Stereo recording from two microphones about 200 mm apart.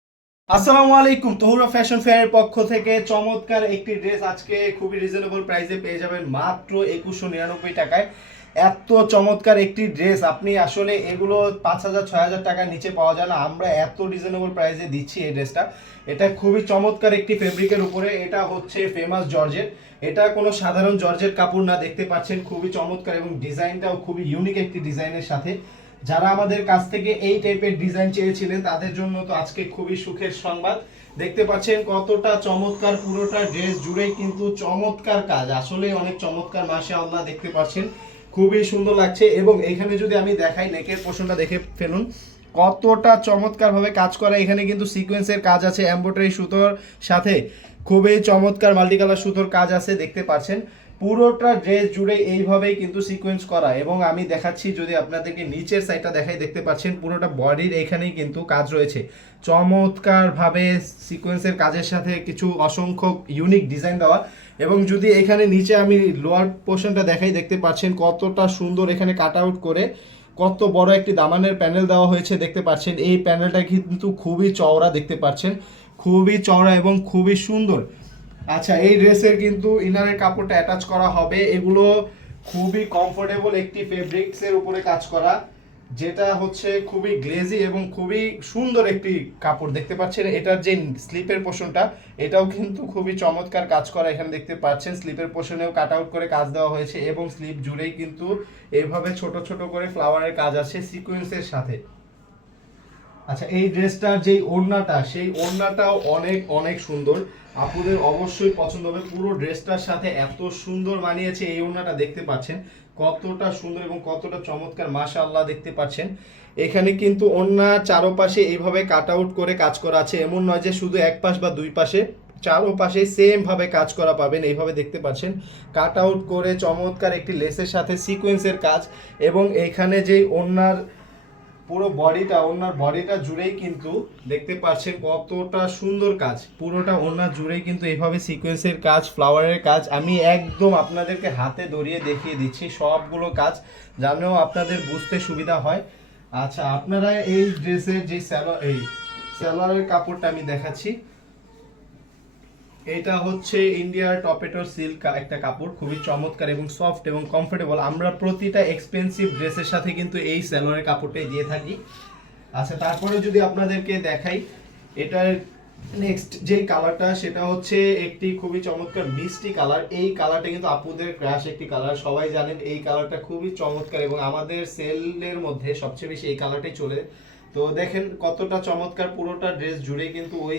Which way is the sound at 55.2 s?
60° right (ahead or behind).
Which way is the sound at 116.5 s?
35° right (ahead or behind).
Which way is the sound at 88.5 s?
55° right (ahead or behind).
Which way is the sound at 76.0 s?
40° right (ahead or behind).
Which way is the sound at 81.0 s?
60° right (ahead or behind).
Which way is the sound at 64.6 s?
55° right (ahead or behind).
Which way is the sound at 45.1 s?
50° right (ahead or behind).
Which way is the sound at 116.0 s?
45° right (ahead or behind).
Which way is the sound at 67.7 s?
30° right (ahead or behind).